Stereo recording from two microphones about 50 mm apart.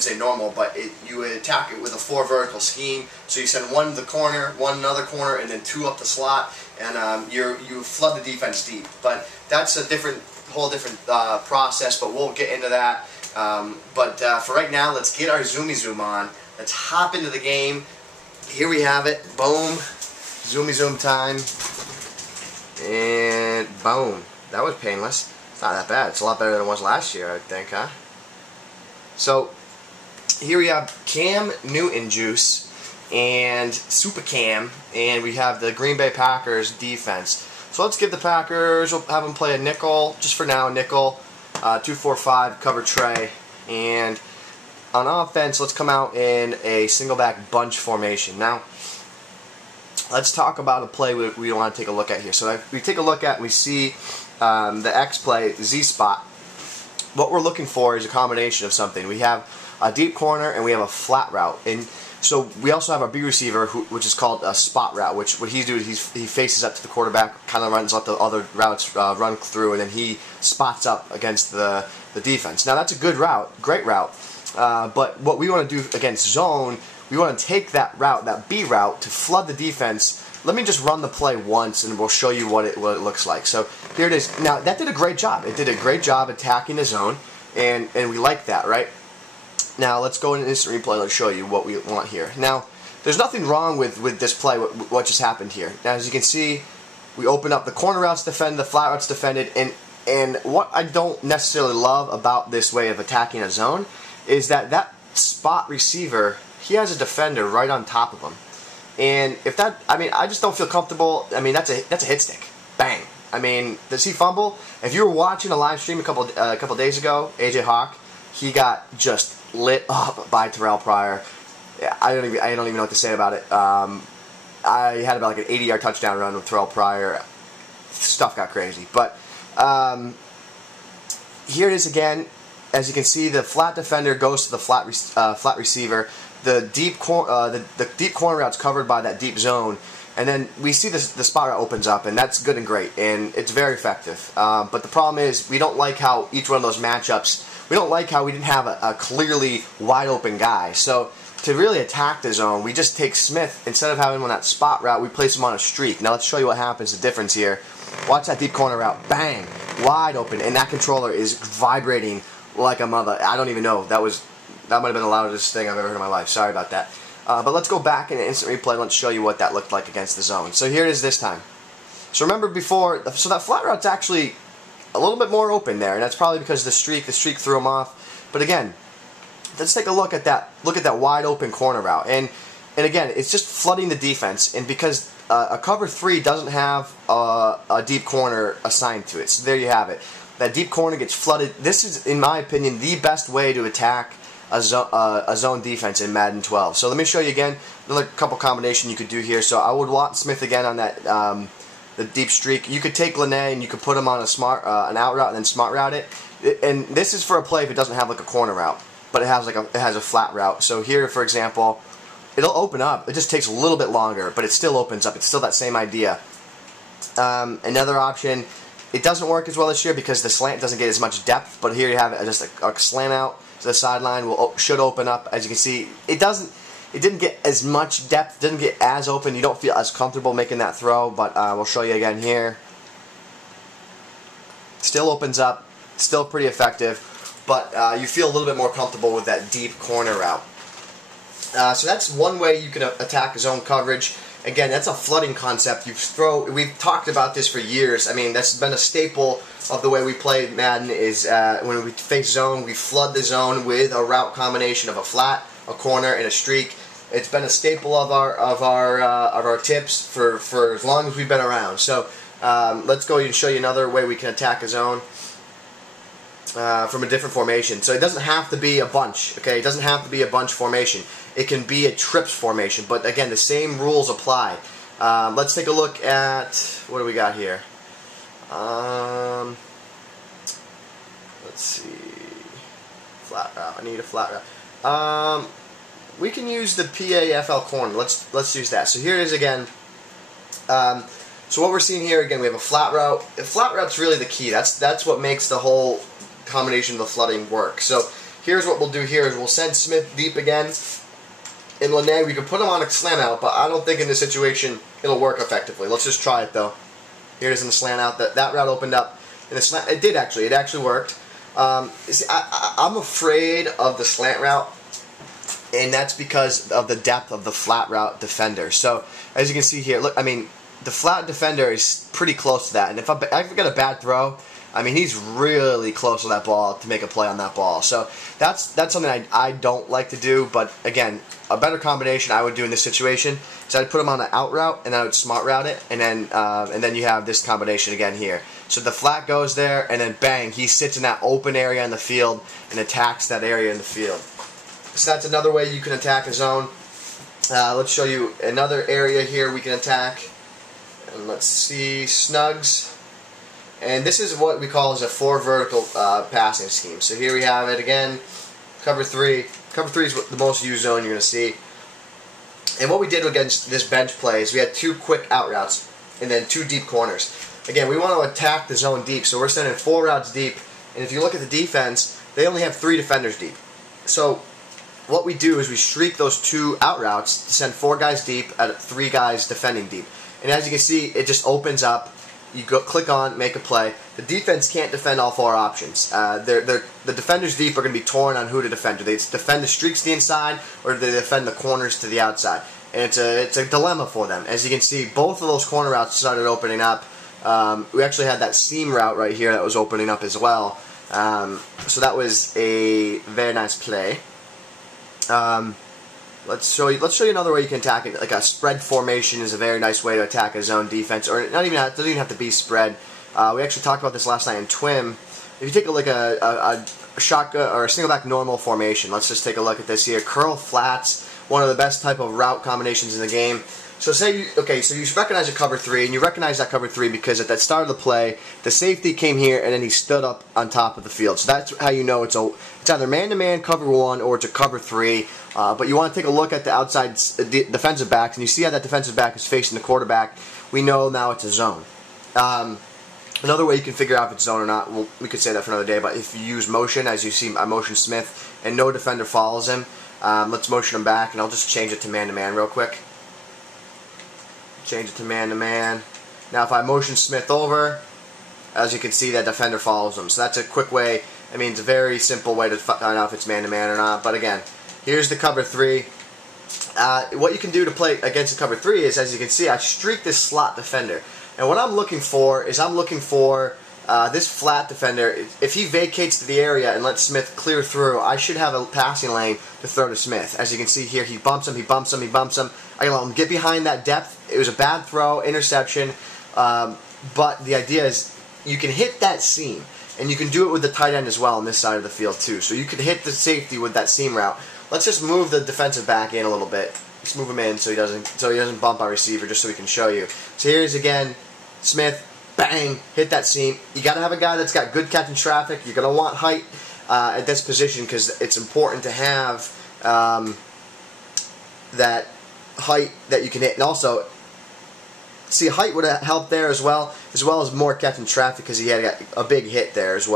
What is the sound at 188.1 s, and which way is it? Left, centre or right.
Speech, left.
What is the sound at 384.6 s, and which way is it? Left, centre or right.
Speech, left.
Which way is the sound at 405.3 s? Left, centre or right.
Left.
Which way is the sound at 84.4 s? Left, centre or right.
Left.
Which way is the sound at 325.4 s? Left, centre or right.
Left.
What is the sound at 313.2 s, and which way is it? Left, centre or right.
Speech, centre.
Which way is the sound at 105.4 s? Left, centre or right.
Left.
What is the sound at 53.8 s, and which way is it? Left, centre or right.
Speech, left.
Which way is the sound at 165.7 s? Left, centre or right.
Left.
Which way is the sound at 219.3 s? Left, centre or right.
Left.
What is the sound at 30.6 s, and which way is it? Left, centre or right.
Speech, left.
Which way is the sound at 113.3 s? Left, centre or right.
Left.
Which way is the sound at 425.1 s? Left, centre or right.
Centre.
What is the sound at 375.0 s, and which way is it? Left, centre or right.
Speech, left.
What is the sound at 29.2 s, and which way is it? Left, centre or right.
Speech, centre.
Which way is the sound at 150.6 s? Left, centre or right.
Left.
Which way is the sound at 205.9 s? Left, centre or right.
Left.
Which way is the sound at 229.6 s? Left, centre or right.
Left.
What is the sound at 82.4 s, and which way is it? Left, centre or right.
Speech, left.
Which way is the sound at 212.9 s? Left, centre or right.
Left.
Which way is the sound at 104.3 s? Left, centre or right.
Left.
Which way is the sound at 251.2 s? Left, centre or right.
Left.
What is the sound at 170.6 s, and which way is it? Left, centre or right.
Speech, left.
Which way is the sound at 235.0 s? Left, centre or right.
Left.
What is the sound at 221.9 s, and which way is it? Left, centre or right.
Speech, left.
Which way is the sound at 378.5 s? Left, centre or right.
Left.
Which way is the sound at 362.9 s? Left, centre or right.
Centre.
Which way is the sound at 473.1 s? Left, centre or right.
Left.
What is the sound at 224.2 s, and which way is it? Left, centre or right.
Speech, left.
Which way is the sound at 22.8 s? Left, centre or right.
Centre.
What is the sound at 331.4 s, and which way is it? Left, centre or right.
Speech, left.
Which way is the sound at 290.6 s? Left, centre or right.
Left.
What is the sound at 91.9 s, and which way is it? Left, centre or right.
Speech, left.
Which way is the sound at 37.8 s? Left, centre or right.
Left.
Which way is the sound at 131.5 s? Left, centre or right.
Left.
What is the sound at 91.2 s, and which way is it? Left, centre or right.
Speech, left.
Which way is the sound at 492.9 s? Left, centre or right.
Left.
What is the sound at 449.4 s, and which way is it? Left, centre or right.
Speech, left.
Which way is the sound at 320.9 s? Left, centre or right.
Left.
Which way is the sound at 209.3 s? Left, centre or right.
Left.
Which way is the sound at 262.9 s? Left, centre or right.
Left.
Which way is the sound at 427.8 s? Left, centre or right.
Left.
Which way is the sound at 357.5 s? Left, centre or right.
Centre.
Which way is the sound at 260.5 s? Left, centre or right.
Left.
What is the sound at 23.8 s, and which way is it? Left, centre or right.
Speech, centre.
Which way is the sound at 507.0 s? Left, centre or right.
Left.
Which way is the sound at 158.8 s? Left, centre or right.
Left.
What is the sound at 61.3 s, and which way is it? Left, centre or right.
Speech, left.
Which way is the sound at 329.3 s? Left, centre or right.
Left.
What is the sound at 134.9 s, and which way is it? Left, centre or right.
Speech, left.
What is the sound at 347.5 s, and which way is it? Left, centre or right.
Speech, left.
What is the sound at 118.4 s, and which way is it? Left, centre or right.
Speech, left.